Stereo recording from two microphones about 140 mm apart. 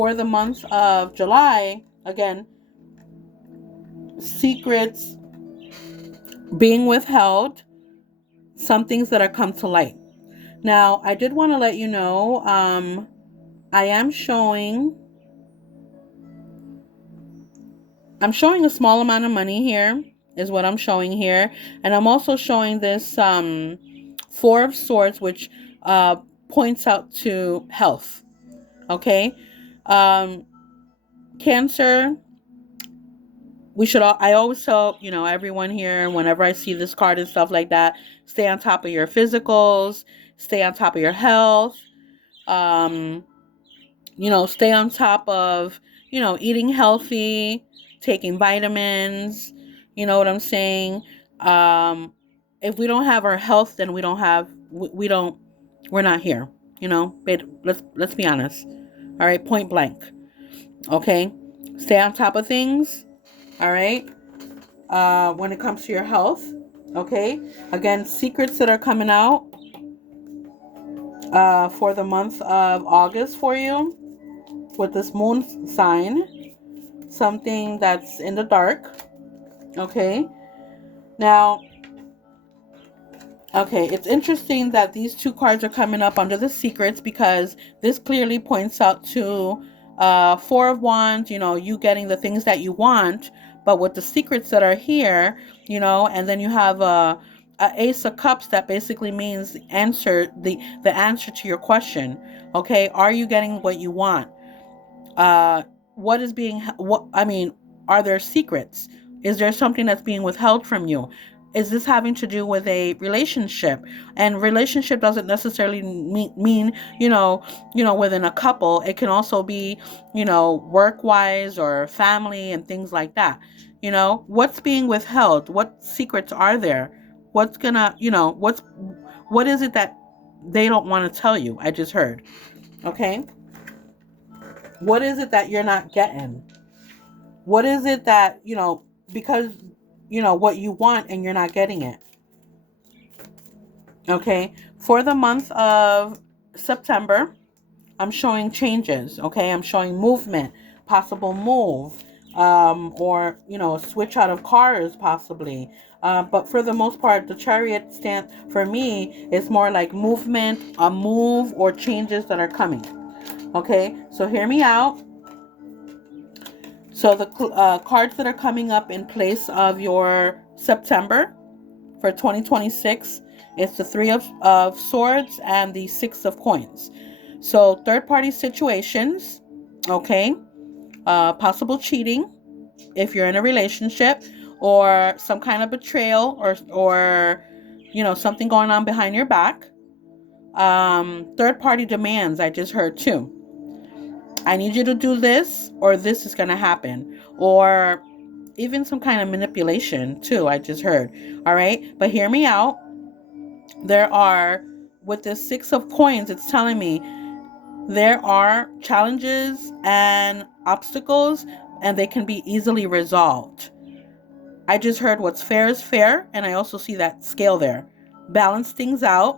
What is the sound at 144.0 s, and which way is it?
Speech, 45° right (ahead or behind).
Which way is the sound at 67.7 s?
40° right (ahead or behind).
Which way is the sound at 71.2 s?
50° right (ahead or behind).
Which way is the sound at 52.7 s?
35° right (ahead or behind).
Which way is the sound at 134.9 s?
45° right (ahead or behind).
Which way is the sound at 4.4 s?
30° right (ahead or behind).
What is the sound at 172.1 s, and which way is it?
Speech, 35° right (ahead or behind).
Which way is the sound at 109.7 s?
35° right (ahead or behind).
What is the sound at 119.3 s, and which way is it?
Speech, 45° right (ahead or behind).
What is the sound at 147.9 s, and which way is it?
Speech, 40° right (ahead or behind).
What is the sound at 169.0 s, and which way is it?
Speech, 35° right (ahead or behind).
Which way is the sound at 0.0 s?
40° right (ahead or behind).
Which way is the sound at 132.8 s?
45° right (ahead or behind).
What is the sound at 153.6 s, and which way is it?
Speech, 45° right (ahead or behind).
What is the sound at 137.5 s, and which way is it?
Speech, 50° right (ahead or behind).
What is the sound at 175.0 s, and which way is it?
Chopping, 30° right (ahead or behind).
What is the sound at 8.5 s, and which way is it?
A woman's voice, 40° right (ahead or behind).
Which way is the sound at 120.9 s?
30° right (ahead or behind).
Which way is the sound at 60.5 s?
35° right (ahead or behind).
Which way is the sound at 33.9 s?
35° right (ahead or behind).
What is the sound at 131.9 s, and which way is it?
Speech, 30° right (ahead or behind).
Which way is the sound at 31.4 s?
35° right (ahead or behind).